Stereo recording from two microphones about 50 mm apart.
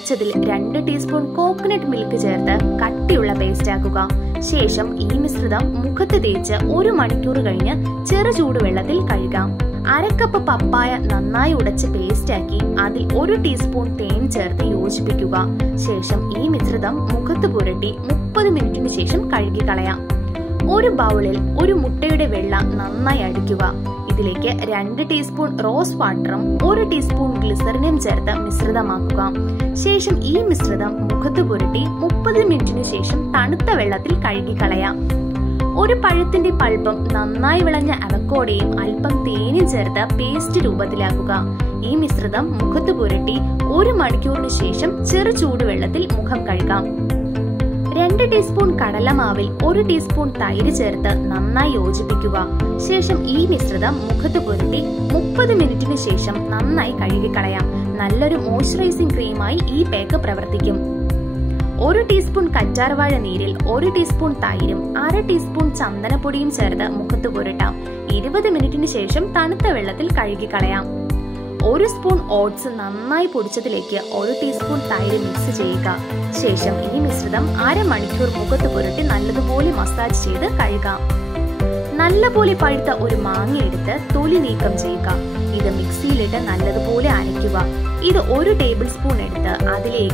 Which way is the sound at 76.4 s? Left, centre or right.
Right.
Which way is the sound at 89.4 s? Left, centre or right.
Right.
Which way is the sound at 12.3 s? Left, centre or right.
Right.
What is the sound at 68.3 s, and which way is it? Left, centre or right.
Speech, right.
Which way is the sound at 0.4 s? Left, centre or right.
Right.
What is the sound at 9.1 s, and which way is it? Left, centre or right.
Speech, right.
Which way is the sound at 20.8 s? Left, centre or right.
Right.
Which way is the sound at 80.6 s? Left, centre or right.
Right.